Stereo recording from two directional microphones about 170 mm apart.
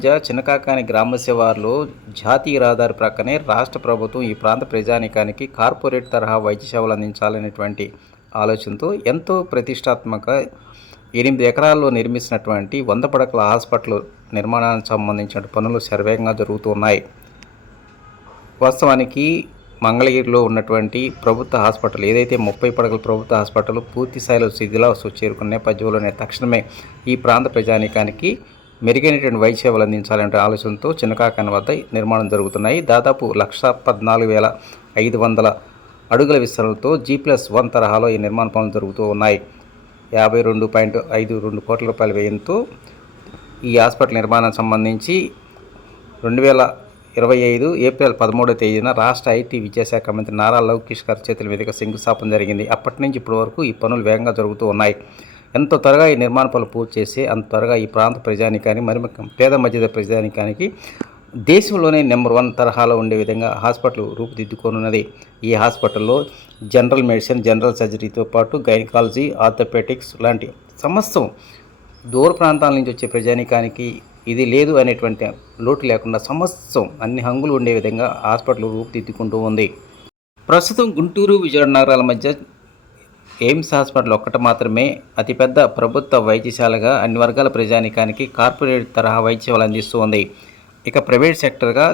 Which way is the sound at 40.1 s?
30° left (ahead or behind).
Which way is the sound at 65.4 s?
30° left (ahead or behind).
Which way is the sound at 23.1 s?
30° left (ahead or behind).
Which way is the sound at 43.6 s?
25° left (ahead or behind).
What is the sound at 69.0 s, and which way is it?
Speech, 30° left (ahead or behind).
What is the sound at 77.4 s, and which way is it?
Speech, 25° left (ahead or behind).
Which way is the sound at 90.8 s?
45° left (ahead or behind).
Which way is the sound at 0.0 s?
30° left (ahead or behind).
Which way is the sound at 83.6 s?
30° left (ahead or behind).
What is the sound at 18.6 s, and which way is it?
A man's voice, 30° left (ahead or behind).